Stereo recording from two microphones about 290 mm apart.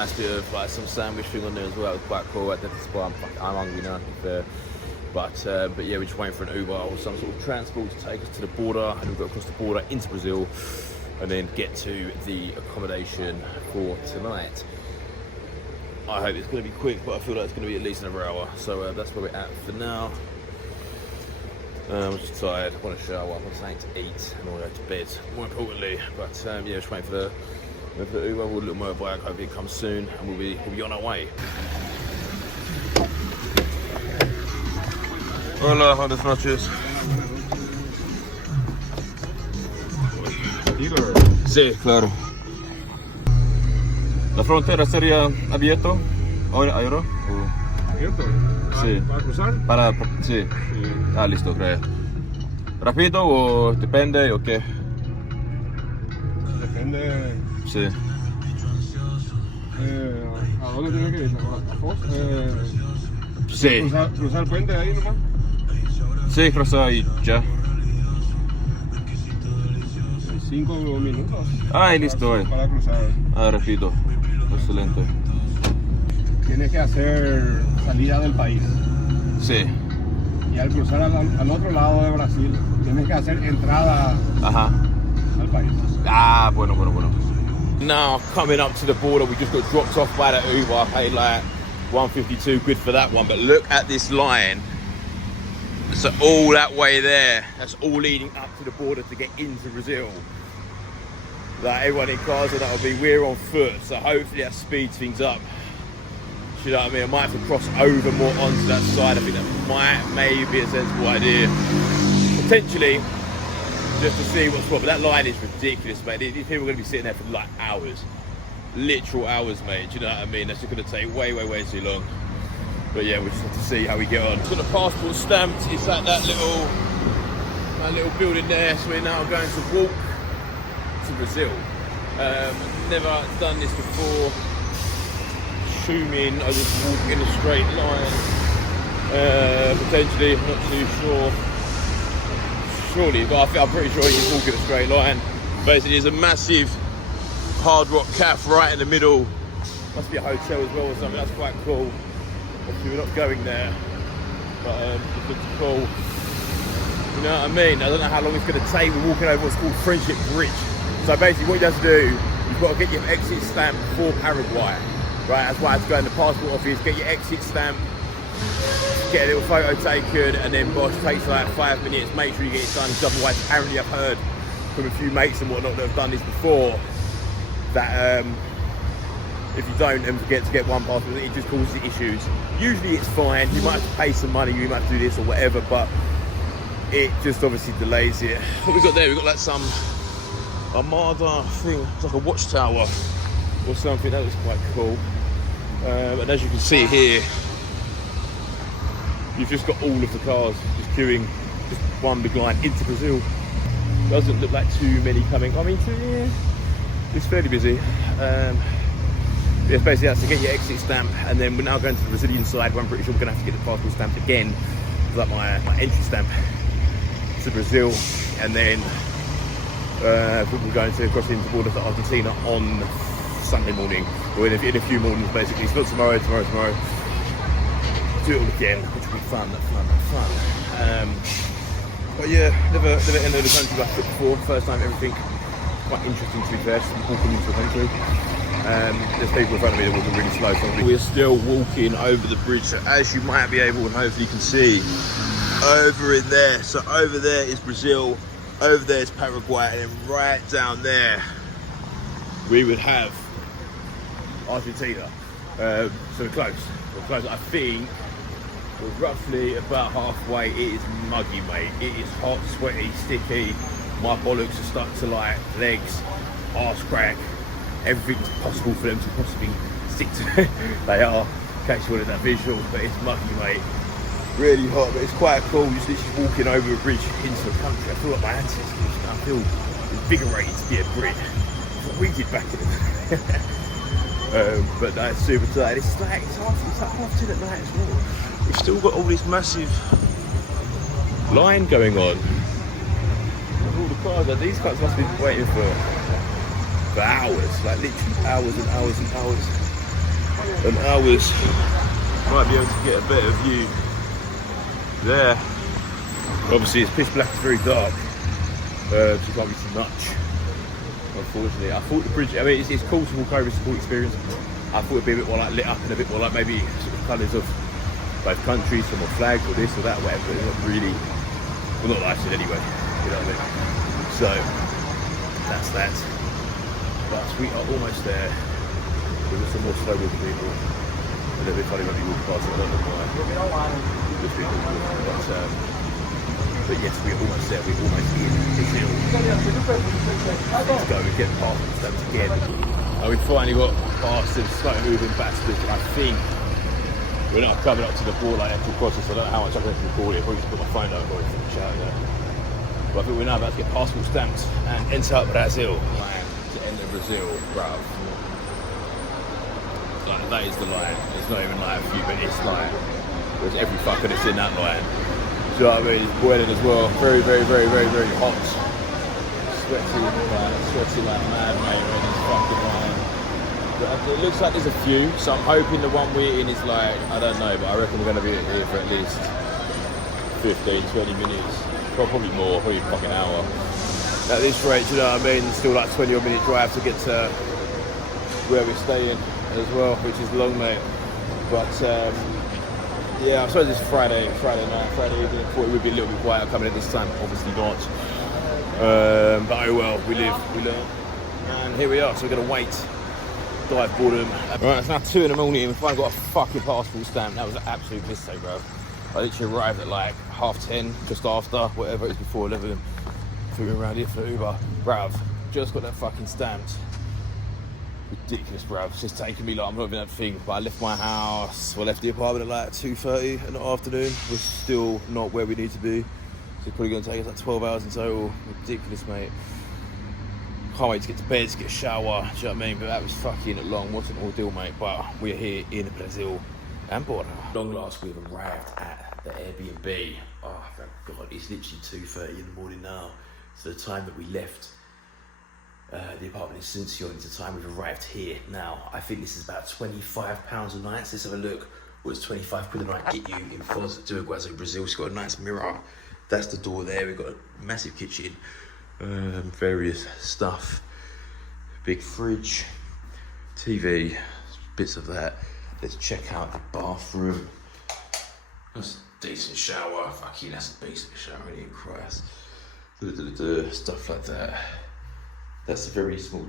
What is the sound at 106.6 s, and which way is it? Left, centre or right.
Speech, centre.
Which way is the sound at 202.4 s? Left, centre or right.
Left.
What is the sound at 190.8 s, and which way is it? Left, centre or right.
Speech, left.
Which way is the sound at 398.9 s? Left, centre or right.
Centre.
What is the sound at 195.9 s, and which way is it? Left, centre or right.
Speech, centre.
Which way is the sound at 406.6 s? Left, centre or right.
Centre.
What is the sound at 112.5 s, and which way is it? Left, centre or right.
Speech, left.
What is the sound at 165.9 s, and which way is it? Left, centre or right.
Speech, centre.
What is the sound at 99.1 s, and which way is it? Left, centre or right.
Speech, centre.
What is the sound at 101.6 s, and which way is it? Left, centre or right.
Speech, centre.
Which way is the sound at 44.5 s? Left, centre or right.
Centre.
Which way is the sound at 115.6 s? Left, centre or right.
Centre.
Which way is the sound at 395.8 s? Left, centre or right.
Centre.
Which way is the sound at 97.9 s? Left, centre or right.
Left.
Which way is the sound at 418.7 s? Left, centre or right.
Centre.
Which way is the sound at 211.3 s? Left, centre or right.
Centre.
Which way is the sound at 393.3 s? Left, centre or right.
Centre.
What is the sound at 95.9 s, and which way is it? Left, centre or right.
Speech, centre.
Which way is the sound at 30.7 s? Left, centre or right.
Centre.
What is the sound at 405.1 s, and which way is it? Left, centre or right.
Speech, centre.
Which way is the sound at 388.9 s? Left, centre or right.
Centre.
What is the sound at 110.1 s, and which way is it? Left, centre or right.
Speech, centre.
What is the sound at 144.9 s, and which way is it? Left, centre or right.
Speech, centre.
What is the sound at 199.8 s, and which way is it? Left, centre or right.
Speech, centre.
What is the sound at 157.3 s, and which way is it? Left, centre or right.
Speech, centre.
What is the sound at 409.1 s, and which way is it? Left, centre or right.
Speech, centre.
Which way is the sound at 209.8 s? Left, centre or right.
Left.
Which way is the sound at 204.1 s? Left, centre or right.
Centre.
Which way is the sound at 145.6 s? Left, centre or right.
Left.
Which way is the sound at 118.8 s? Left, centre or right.
Centre.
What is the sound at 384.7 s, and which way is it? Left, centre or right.
Speech, centre.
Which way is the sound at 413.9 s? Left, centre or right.
Centre.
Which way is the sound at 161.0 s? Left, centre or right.
Centre.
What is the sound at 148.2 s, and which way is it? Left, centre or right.
Speech, centre.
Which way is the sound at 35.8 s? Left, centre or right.
Centre.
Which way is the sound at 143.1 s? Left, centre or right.
Centre.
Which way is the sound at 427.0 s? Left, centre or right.
Centre.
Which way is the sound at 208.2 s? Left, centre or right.
Centre.